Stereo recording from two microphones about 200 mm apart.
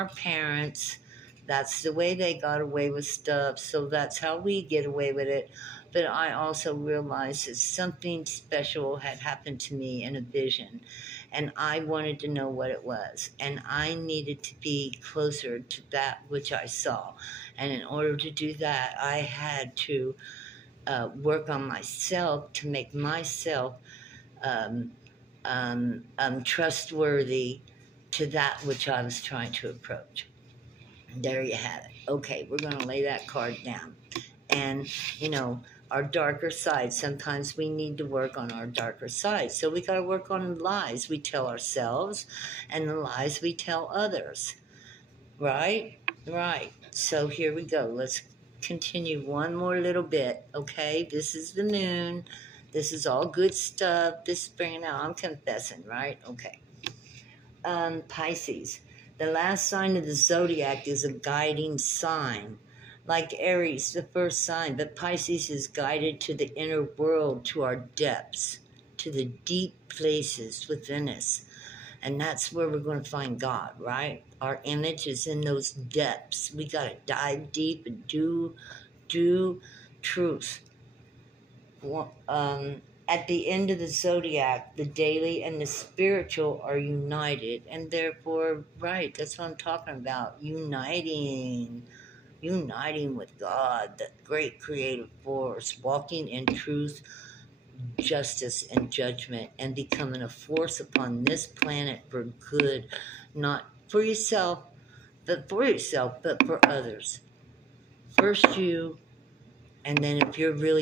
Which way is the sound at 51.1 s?
10° left (ahead or behind).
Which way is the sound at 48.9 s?
35° right (ahead or behind).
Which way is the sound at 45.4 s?
10° left (ahead or behind).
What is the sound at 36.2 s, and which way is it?
Speech, 10° left (ahead or behind).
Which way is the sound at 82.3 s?
5° left (ahead or behind).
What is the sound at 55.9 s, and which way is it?
Speech, 10° left (ahead or behind).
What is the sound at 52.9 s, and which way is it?
Speech, 10° left (ahead or behind).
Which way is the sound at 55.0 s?
35° right (ahead or behind).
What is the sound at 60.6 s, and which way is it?
Speech, 10° left (ahead or behind).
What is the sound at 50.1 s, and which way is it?
Speech, 10° left (ahead or behind).